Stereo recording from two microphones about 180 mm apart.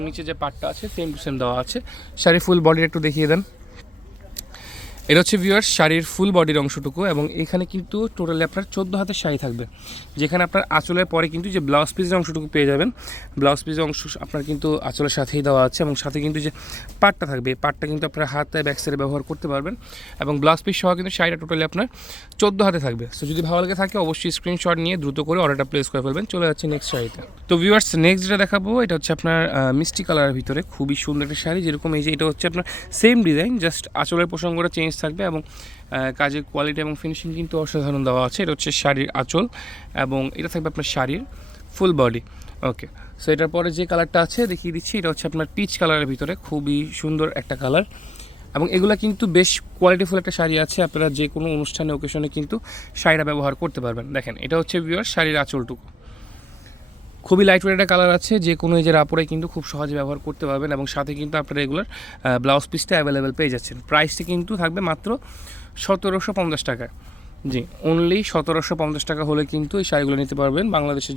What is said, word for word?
নিচে যে পার্টটা আছে সেম টু সেম দেওয়া আছে। শাড়ির ফুল বডির একটু দেখিয়ে দেন। এটা হচ্ছে ভিউয়ার্স শাড়ির ফুল বডির অংশটুকু, এবং এখানে কিন্তু টোটালি আপনার চোদ্দো হাতের শাড়ি থাকবে, যেখানে আপনার আঁচলের পরে কিন্তু যে ব্লাউজ পিসের অংশটুকু পেয়ে যাবেন। ব্লাউজ পিসের অংশ আপনার কিন্তু আঁচলের সাথেই দেওয়া আছে, এবং সাথে কিন্তু যে পাটটা থাকবে এই পাটটা কিন্তু আপনার হাতে ব্যাক সাইডে ব্যবহার করতে পারবেন, এবং ব্লাউজ পিস সহ কিন্তু শাড়িটা টোটালি আপনার চোদ্দো হাতে থাকবে। সো যদি ভালো লাগে থাকে অবশ্যই স্ক্রিনশট নিয়ে দ্রুত করে অর্ডারটা প্লেস করে ফেলবেন। চলে যাচ্ছে নেক্সট শাড়িটা। তো ভিউয়ার্স নেক্সট যেটা দেখাবো এটা হচ্ছে আপনার মিষ্টি কালারের ভিতরে খুবই সুন্দর একটা শাড়ি, যেরকম এই যে এটা হচ্ছে আপনার সেম ডিজাইন, জাস্ট আঁচলের প্রসঙ্গটা চেঞ্জ থাকবে, এবং কাজের কোয়ালিটি এবং ফিনিশিং কিন্তু অসাধারণ দেওয়া আছে। এটা হচ্ছে শাড়ির আঁচল, এবং এটা থাকবে আপনার শাড়ির ফুল বডি। ওকে, সো এটার পরে যে কালারটা আছে দেখিয়ে দিচ্ছি, এটা হচ্ছে আপনার পিচ কালারের ভিতরে খুবই সুন্দর একটা কালার, এবং এগুলো কিন্তু বেশ কোয়ালিটিফুল একটা শাড়ি আছে, আপনারা যে কোনো অনুষ্ঠানে ওকেশনে কিন্তু শাড়িটা ব্যবহার করতে পারবেন। দেখেন এটা হচ্ছে ভিউয়ার শাড়ির আঁচলটুকু, খুবই লাইট ওয়েট একটা কালার আছে, যে কোনো এজের আপরে কিন্তু খুব সহজে ব্যবহার করতে পারবেন, এবং সাথে কিন্তু আপনারা রেগুলার ব্লাউজ পিসটা অ্যাভেলেবেল পেয়ে যাচ্ছেন। প্রাইসটা কিন্তু থাকবে মাত্র সতেরোশো পঞ্চাশ টাকায়। জি, অনলি সতেরোশো পঞ্চাশ টাকা হলে কিন্তু এই শাড়িগুলো নিতে পারবেন বাংলাদেশের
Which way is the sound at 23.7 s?
15° left (ahead or behind).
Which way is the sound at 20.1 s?
Centre (ahead or behind).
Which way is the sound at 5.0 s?
Centre (ahead or behind).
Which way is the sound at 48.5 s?
20° left (ahead or behind).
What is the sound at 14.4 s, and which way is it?
Speech, 20° left (ahead or behind).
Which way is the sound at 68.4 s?
15° left (ahead or behind).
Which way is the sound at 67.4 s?
10° right (ahead or behind).